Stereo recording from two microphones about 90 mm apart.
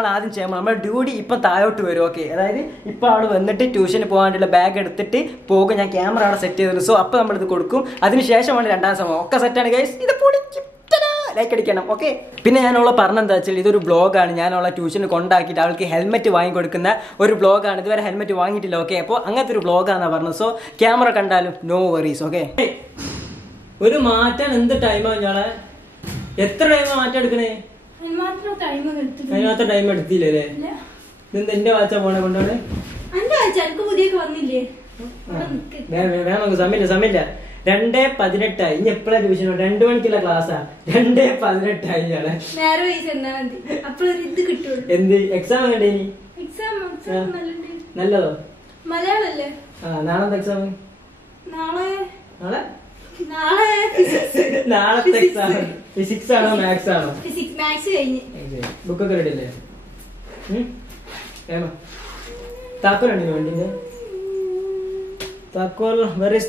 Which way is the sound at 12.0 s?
5° right (ahead or behind).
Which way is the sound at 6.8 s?
Centre (ahead or behind).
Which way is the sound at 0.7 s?
Centre (ahead or behind).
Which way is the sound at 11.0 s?
15° right (ahead or behind).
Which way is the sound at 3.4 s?
Centre (ahead or behind).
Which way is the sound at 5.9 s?
20° left (ahead or behind).